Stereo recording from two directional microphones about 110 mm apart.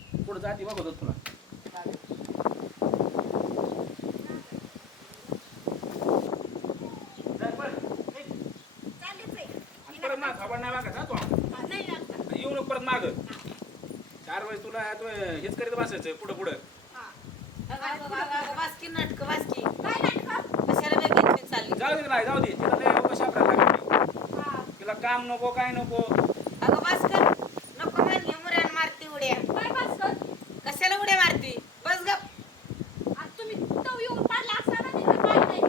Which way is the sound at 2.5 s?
90° left.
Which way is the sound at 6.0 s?
90° left.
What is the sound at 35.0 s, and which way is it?
Vehicle, 50° left (ahead or behind).